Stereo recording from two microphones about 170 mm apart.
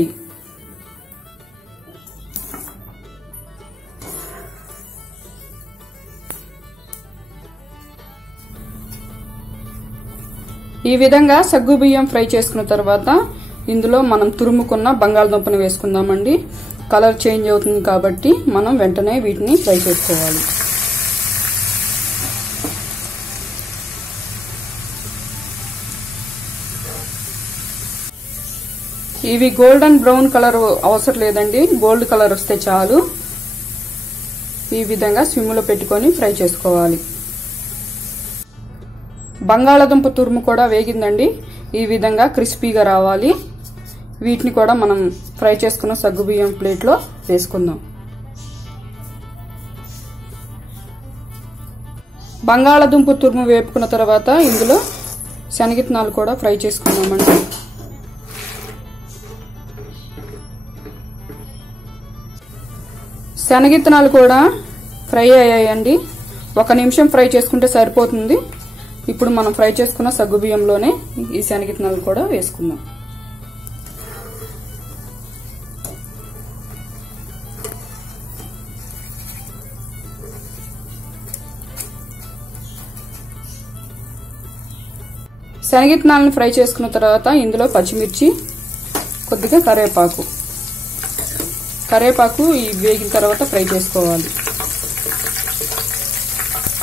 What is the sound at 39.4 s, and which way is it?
A woman's voice, centre (ahead or behind).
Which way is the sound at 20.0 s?
15° left (ahead or behind).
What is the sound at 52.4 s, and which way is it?
A woman's voice, centre (ahead or behind).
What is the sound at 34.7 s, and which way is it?
Speech, centre (ahead or behind).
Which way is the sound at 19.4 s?
Centre (ahead or behind).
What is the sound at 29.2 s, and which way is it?
Speech, centre (ahead or behind).